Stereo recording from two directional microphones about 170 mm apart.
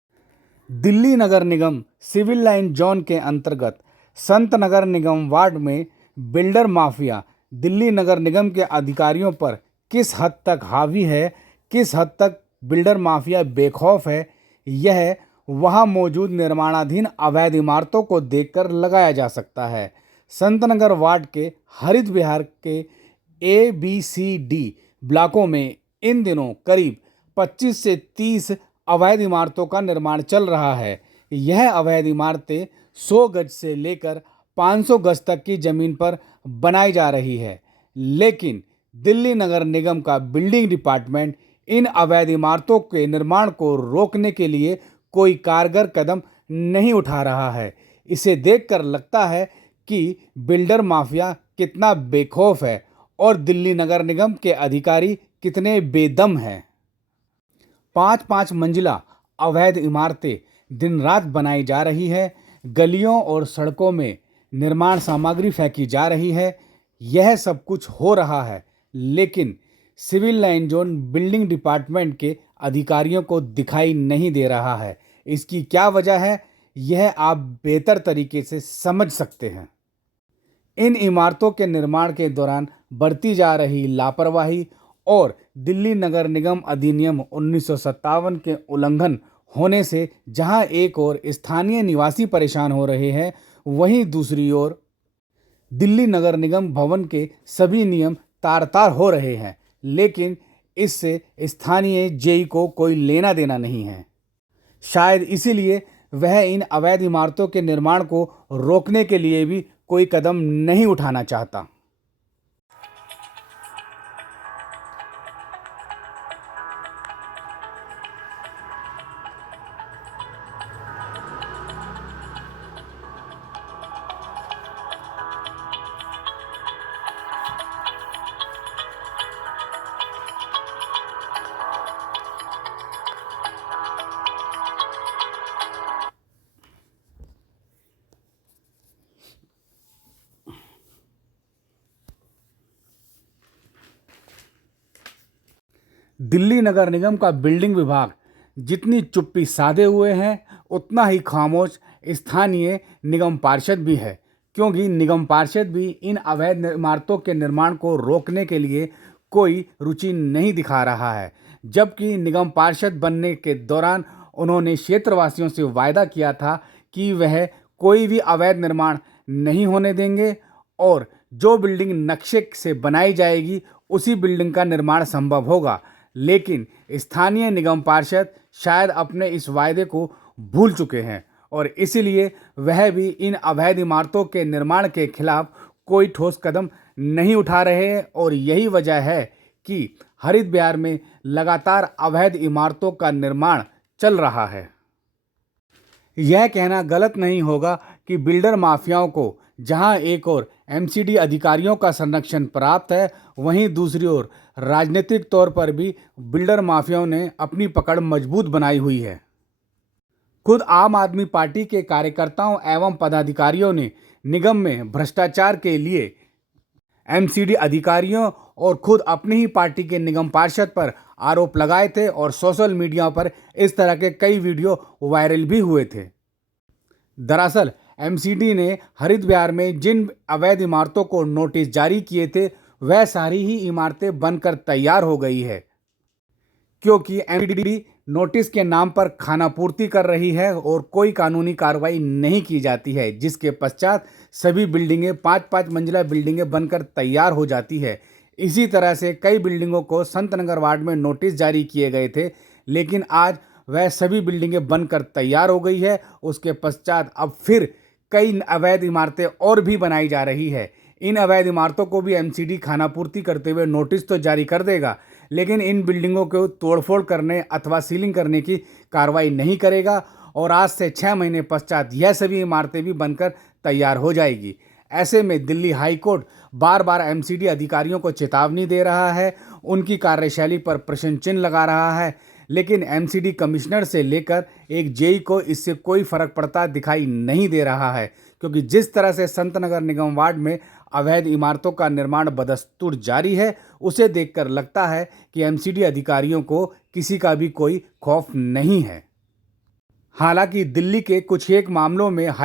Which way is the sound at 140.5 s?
10° left (ahead or behind).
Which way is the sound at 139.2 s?
20° right (ahead or behind).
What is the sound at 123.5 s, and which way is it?
Music, 55° right (ahead or behind).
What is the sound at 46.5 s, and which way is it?
Speech, 15° right (ahead or behind).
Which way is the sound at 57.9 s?
25° right (ahead or behind).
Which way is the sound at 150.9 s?
20° right (ahead or behind).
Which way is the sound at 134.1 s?
50° right (ahead or behind).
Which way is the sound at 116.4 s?
50° right (ahead or behind).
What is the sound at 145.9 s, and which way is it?
Speech, 15° right (ahead or behind).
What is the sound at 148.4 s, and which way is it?
Speech, 25° right (ahead or behind).